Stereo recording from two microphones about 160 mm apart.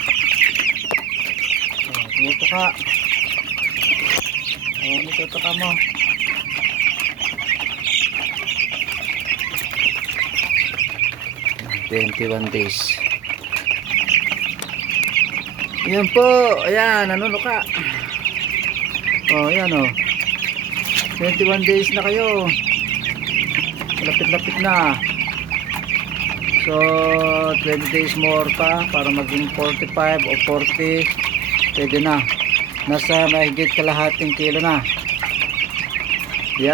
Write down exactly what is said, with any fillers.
Oh, dito ka. Oh, dito ka mo. twenty-one days. Yan po. Ayan, nanunuka. Oh, ayan oh. twenty-one days na kayo. Lapit-lapit na. So, twenty days more pa para maging forty-five o forty. Pwede na. Nasa mahigit kalahating kilo na.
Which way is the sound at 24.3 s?
10° right (ahead or behind).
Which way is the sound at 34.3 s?
15° right (ahead or behind).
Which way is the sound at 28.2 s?
15° right (ahead or behind).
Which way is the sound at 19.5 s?
5° right (ahead or behind).